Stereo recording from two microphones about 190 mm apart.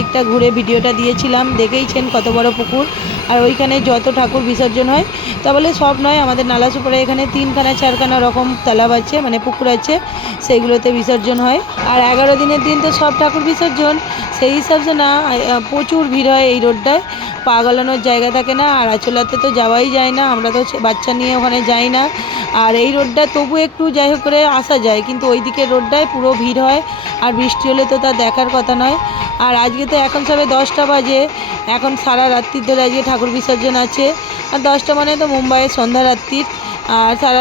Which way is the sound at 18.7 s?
30° left (ahead or behind).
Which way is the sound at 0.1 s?
30° left (ahead or behind).